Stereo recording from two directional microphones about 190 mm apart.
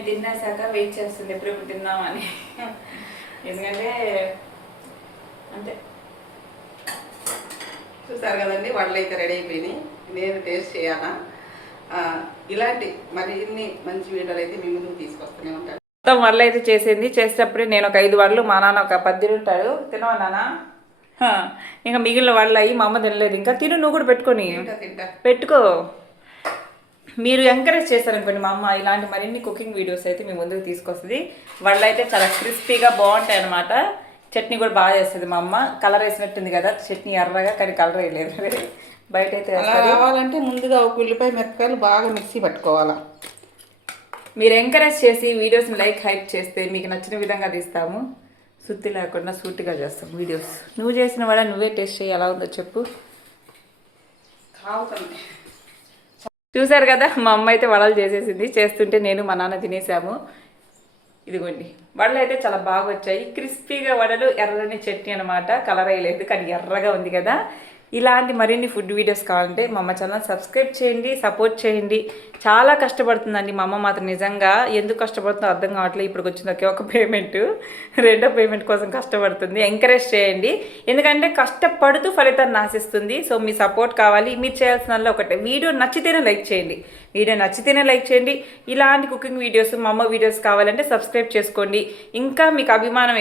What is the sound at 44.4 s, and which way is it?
A woman's voice, 10° left (ahead or behind).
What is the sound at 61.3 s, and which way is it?
Speech, centre (ahead or behind).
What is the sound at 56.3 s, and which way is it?
Speech, 5° left (ahead or behind).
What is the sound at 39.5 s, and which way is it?
A woman's voice, 35° right (ahead or behind).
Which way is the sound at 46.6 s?
15° left (ahead or behind).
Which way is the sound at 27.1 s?
5° left (ahead or behind).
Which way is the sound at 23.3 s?
20° right (ahead or behind).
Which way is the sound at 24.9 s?
5° left (ahead or behind).